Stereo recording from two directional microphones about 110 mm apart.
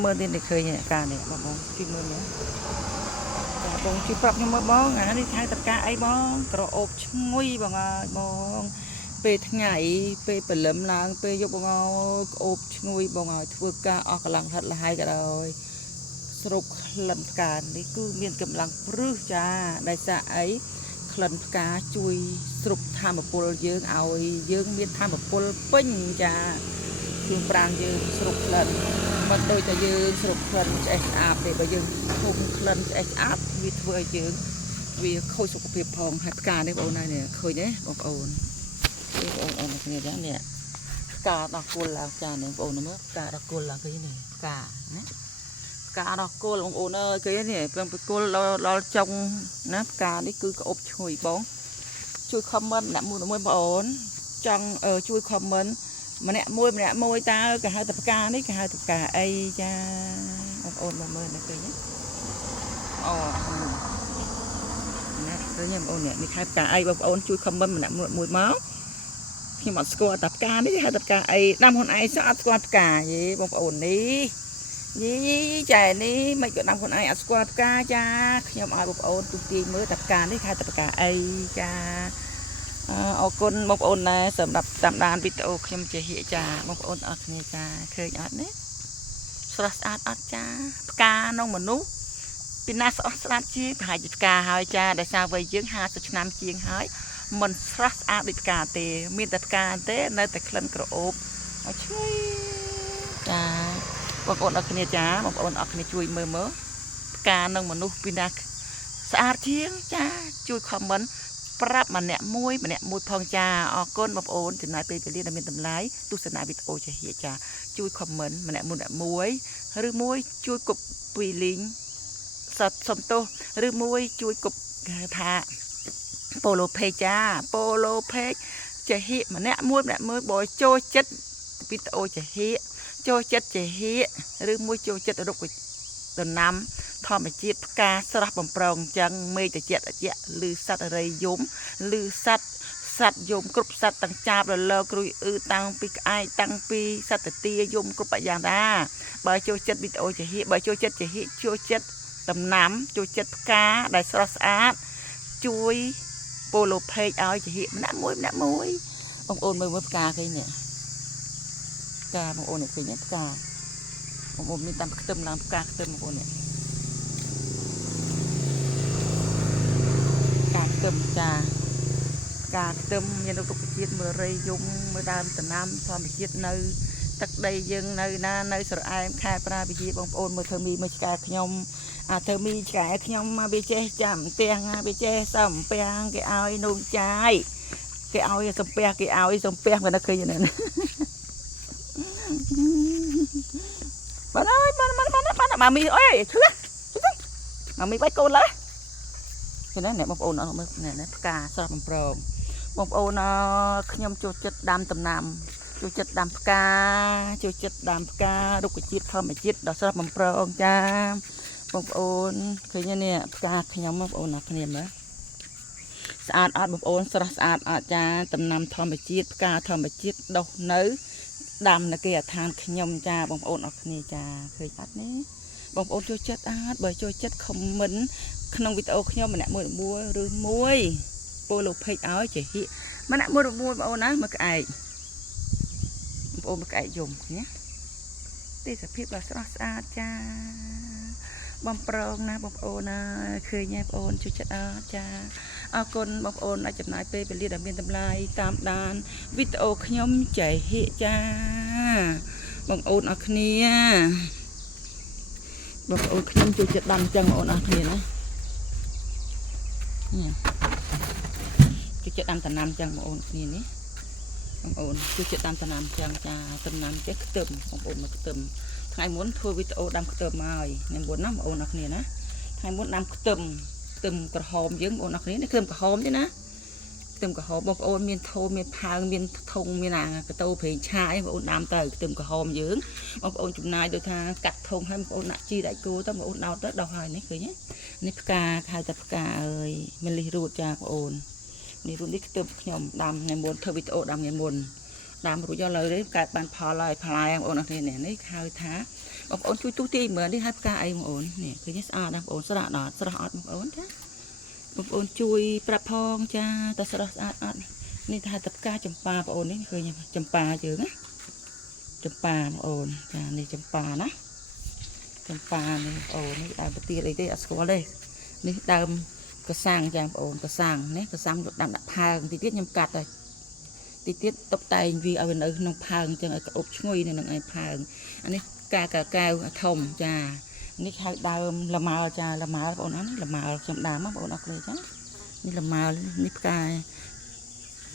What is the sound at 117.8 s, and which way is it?
Cricket, 10° left (ahead or behind).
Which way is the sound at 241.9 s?
20° left (ahead or behind).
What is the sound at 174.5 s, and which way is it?
Cricket, centre (ahead or behind).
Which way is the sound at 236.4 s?
35° left (ahead or behind).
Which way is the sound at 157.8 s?
15° left (ahead or behind).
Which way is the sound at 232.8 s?
25° left (ahead or behind).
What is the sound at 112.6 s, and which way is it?
Cricket, 5° left (ahead or behind).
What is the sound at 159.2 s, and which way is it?
Speech, 45° left (ahead or behind).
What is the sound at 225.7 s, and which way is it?
Speech, 60° left (ahead or behind).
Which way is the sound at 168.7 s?
Centre (ahead or behind).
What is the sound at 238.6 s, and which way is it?
Speech, 25° left (ahead or behind).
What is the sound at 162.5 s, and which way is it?
Speech, 40° left (ahead or behind).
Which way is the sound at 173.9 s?
10° right (ahead or behind).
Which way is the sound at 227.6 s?
75° left (ahead or behind).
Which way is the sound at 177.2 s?
5° right (ahead or behind).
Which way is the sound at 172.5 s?
20° left (ahead or behind).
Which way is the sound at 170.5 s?
60° left (ahead or behind).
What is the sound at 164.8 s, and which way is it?
Speech, 45° left (ahead or behind).